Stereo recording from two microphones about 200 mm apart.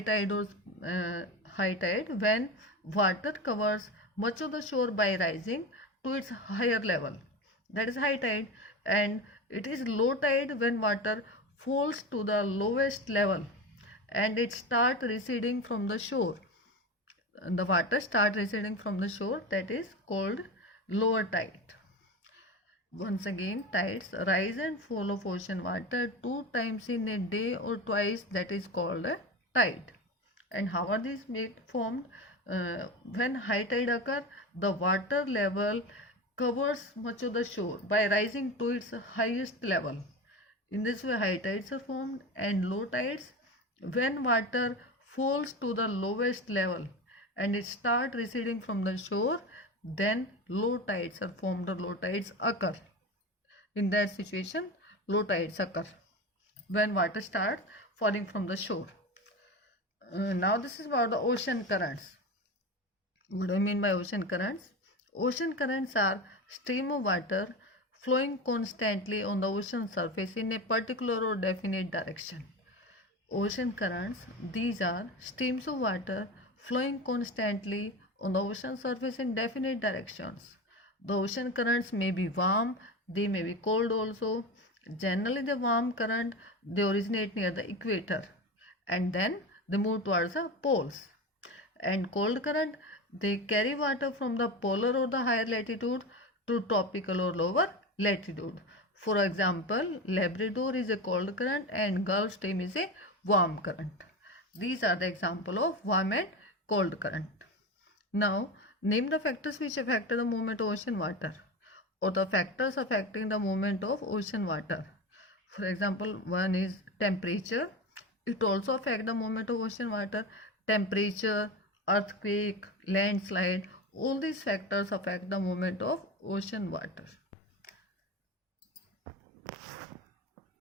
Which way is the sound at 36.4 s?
75° left (ahead or behind).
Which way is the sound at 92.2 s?
80° left.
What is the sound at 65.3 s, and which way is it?
A woman's voice, 85° left.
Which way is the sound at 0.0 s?
80° left.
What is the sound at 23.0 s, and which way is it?
Speech, 65° left (ahead or behind).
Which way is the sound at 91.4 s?
75° left (ahead or behind).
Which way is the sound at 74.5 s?
80° left.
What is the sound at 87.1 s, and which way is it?
A woman's voice, 75° left (ahead or behind).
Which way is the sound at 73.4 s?
70° left (ahead or behind).